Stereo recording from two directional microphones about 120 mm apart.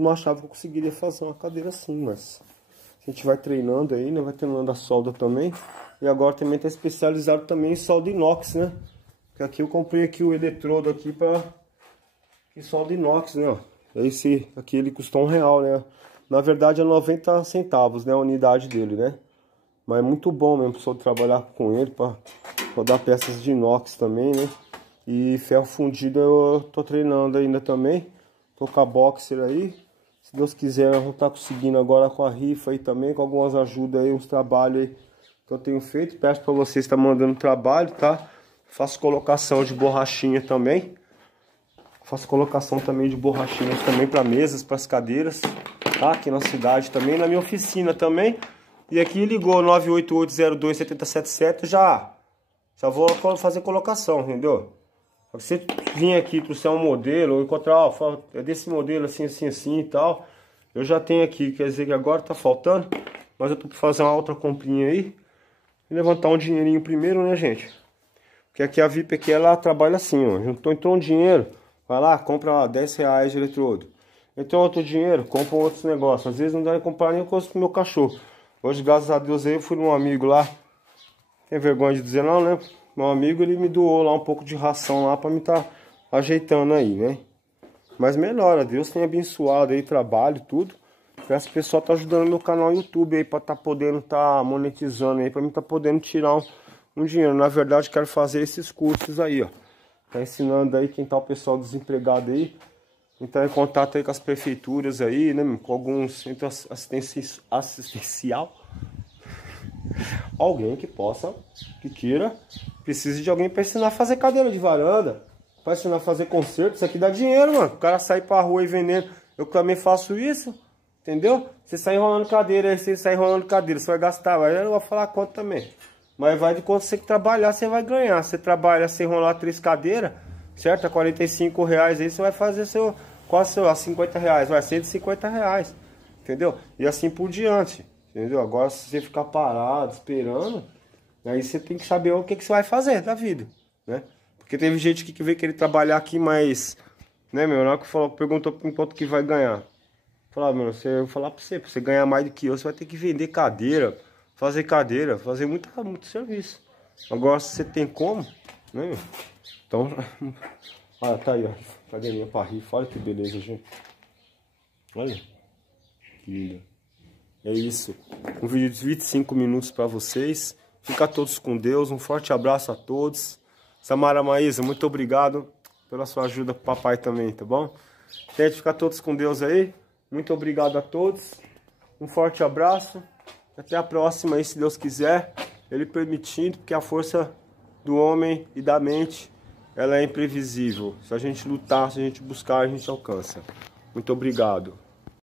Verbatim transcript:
Não achava que eu conseguiria fazer uma cadeira assim, mas a gente vai treinando aí, né? Vai treinando a solda também. E agora também tá especializado também em solda inox, né? Porque aqui eu comprei aqui o eletrodo aqui pra... que solda inox, né? Esse aqui ele custa um real, né? Na verdade é noventa centavos, né? A unidade dele, né? Mas é muito bom mesmo pra trabalhar com ele, pra rodar peças de inox também, né? E ferro fundido eu tô treinando ainda também. Tô com a boxer aí. Se Deus quiser, eu vou estar conseguindo agora com a rifa aí também, com algumas ajudas aí, uns trabalhos aí que eu tenho feito. Peço para vocês estar mandando trabalho, tá? Faço colocação de borrachinha também. Faço colocação também de borrachinhas também para mesas, para as cadeiras, tá? Aqui na cidade também, na minha oficina também. E aqui ligou nove oito oito zero dois sete zero sete sete, já, já vou fazer colocação, entendeu? Se você vir aqui trouxer um modelo, ou encontrar, ó, é desse modelo assim, assim, assim e tal, eu já tenho aqui, quer dizer que agora tá faltando, mas eu tô pra fazer uma outra comprinha aí, e levantar um dinheirinho primeiro, né, gente? Porque aqui a V I P aqui, ela trabalha assim, ó, juntou, entrou um dinheiro, vai lá, compra lá, dez reais de eletrodo. Entrou outro dinheiro, compra outros negócios, às vezes não dá pra comprar nem coisa pro meu cachorro. Hoje, graças a Deus, aí eu fui num amigo lá, tem vergonha de dizer não, né? Meu amigo, ele me doou lá um pouco de ração lá pra me tá ajeitando aí, né? Mas melhora, Deus tem abençoado aí trabalho, tudo. Esse pessoal tá ajudando meu canal YouTube aí pra tá podendo tá monetizando aí, pra mim tá podendo tirar um, um dinheiro. Na verdade, quero fazer esses cursos aí, ó. Tá ensinando aí quem tá o pessoal desempregado aí. Entrar em contato aí com as prefeituras aí, né? Com alguns centros assistenci assistencial. Alguém que possa, que queira, precise de alguém para ensinar a fazer cadeira de varanda, para ensinar a fazer conserto. Isso aqui dá dinheiro, mano. O cara sair pra rua e vendendo. Eu também faço isso, entendeu? Você sai enrolando cadeira, aí você sai enrolando cadeira, você vai gastar, mas eu não vou falar quanto também. Mas vai de quanto você que trabalhar, você vai ganhar. Você trabalha sem enrolar três cadeiras, certo? A quarenta e cinco reais aí, você vai fazer seu, quase seu, a cinquenta reais, vai cento e cinquenta reais, entendeu? E assim por diante. Entendeu? Agora se você ficar parado, esperando, aí você tem que saber o que, que você vai fazer da vida, né? Porque teve gente que veio querer trabalhar aqui, mas, né, meu, na hora que falou, perguntou por quanto que vai ganhar. Falar, meu, você, eu vou falar pra você, pra você ganhar mais do que eu, você vai ter que vender cadeira, fazer cadeira, fazer muito, muito serviço. Agora se você tem como, né, meu? Então, olha, tá aí, ó, cadeirinha pra rifa, olha que beleza, gente. Olha, que linda. É isso, um vídeo de vinte e cinco minutos para vocês. Fica todos com Deus, um forte abraço a todos. Samara Maísa, muito obrigado pela sua ajuda pro papai também, tá bom? Gente, fica todos com Deus aí. Muito obrigado a todos. Um forte abraço. Até a próxima aí, se Deus quiser. Ele permitindo, porque a força do homem e da mente, ela é imprevisível. Se a gente lutar, se a gente buscar, a gente alcança. Muito obrigado.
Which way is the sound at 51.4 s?
25° right (ahead or behind).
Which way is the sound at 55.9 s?
15° right (ahead or behind).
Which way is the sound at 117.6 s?
15° right (ahead or behind).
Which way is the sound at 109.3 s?
10° right (ahead or behind).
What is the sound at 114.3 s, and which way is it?
Speech, 40° right (ahead or behind).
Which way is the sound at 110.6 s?
10° right (ahead or behind).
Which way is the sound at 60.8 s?
15° right (ahead or behind).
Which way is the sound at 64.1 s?
Centre (ahead or behind).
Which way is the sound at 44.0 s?
30° right (ahead or behind).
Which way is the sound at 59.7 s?
Centre (ahead or behind).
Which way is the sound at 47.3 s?
10° right (ahead or behind).